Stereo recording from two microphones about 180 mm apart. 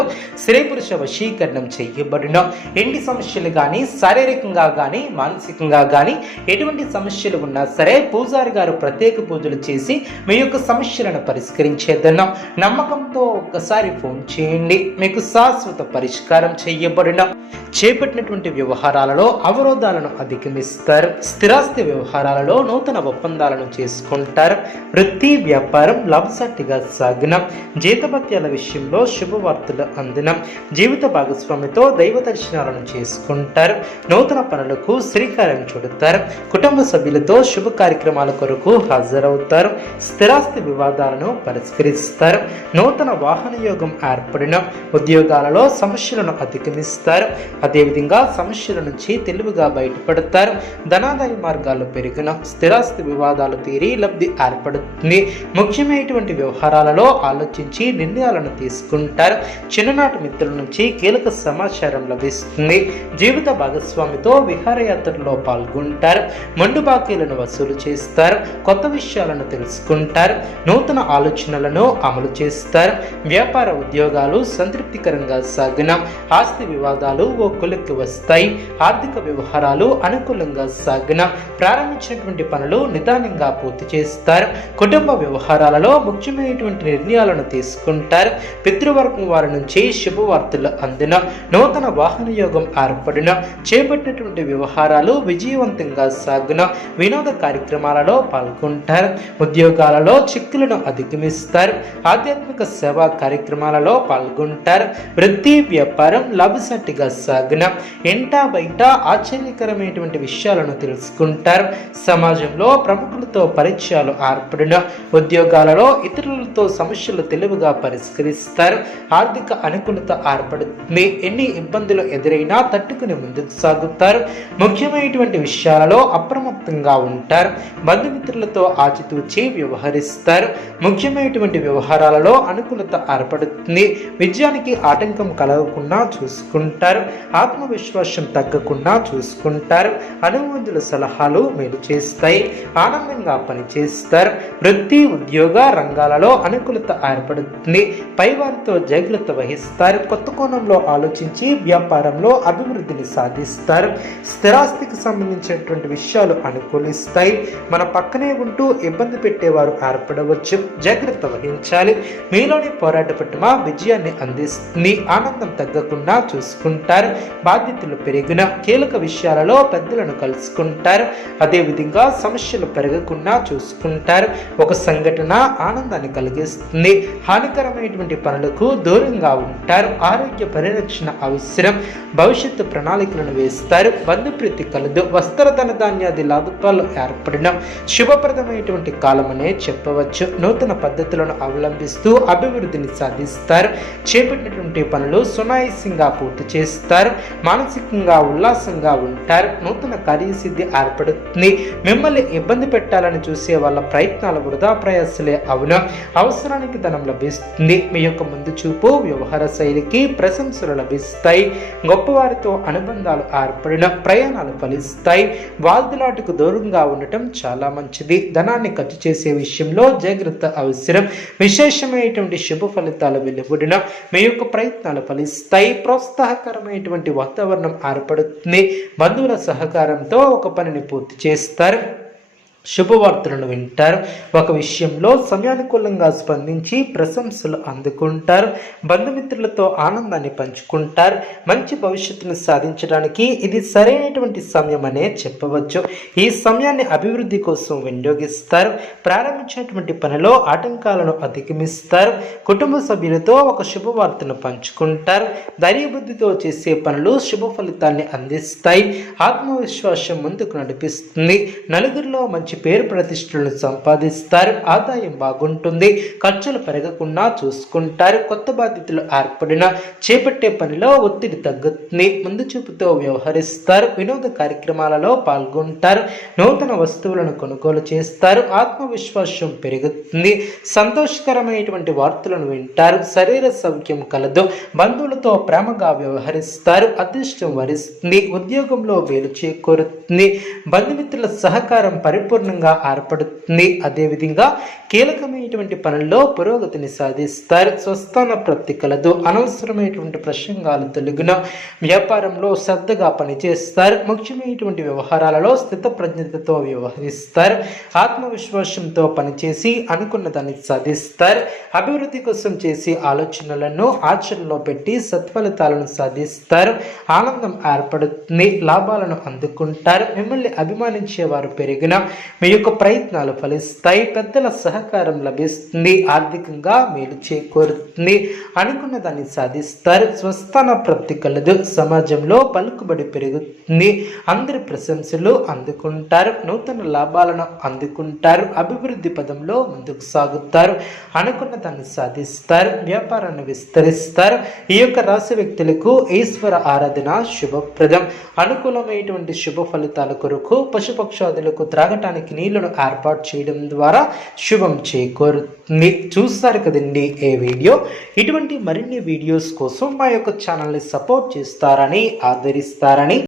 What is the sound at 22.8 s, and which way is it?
A man's voice, centre (ahead or behind).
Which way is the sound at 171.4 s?
Centre (ahead or behind).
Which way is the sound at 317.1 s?
5° left (ahead or behind).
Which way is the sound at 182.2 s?
Centre (ahead or behind).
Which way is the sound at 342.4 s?
Centre (ahead or behind).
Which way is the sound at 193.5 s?
5° left (ahead or behind).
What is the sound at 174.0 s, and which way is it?
A man's voice, 5° left (ahead or behind).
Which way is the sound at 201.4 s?
Centre (ahead or behind).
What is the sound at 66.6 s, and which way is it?
Speech, centre (ahead or behind).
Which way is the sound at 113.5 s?
5° left (ahead or behind).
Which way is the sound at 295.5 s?
Centre (ahead or behind).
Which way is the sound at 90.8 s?
Centre (ahead or behind).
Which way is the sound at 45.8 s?
5° left (ahead or behind).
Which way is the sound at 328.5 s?
Centre (ahead or behind).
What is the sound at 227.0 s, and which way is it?
Speech, centre (ahead or behind).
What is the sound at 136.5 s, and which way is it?
Speech, 5° left (ahead or behind).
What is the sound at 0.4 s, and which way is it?
Speech, centre (ahead or behind).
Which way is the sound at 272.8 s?
5° left (ahead or behind).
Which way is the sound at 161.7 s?
Centre (ahead or behind).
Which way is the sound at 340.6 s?
Centre (ahead or behind).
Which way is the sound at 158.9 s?
15° left (ahead or behind).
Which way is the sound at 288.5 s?
15° left (ahead or behind).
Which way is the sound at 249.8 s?
Centre (ahead or behind).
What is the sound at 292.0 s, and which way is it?
Speech, 15° left (ahead or behind).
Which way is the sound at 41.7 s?
5° left (ahead or behind).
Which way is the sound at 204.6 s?
5° left (ahead or behind).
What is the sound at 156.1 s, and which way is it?
Speech, 10° left (ahead or behind).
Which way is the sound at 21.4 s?
Centre (ahead or behind).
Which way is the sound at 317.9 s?
5° left (ahead or behind).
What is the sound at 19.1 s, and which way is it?
A man's voice, 20° left (ahead or behind).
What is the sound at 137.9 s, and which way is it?
Speech, 5° left (ahead or behind).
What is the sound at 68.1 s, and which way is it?
Speech, centre (ahead or behind).